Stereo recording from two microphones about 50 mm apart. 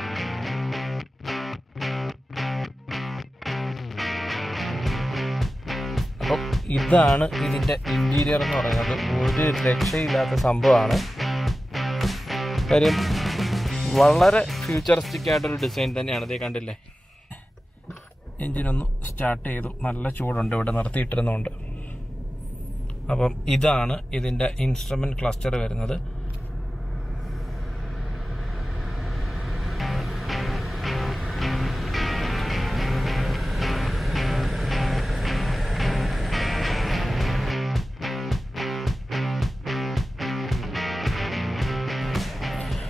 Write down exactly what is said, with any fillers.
അപ്പം ഇതാണ് ഇതിൻ്റെ ഇൻറ്റീരിയർ എന്ന് പറയുന്നത്. ഒരു രക്ഷയില്ലാത്ത സംഭവമാണ്. കാര്യം വളരെ ഫ്യൂച്ചറിസ്റ്റിക് ആയിട്ടൊരു ഡിസൈൻ തന്നെയാണ്. ഇതേ കണ്ടില്ലേ, എൻജിനൊന്ന് സ്റ്റാർട്ട് ചെയ്തു. നല്ല ചൂടുണ്ട് ഇവിടെ നിർത്തിയിട്ടിരുന്നുകൊണ്ട്. അപ്പം ഇതാണ് ഇതിൻ്റെ ഇൻസ്ട്രുമെൻറ്റ് ക്ലസ്റ്റർ വരുന്നത്.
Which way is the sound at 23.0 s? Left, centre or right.
Centre.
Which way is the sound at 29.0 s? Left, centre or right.
Centre.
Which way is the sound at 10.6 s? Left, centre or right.
Centre.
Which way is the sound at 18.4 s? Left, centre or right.
Left.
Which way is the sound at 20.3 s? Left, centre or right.
Left.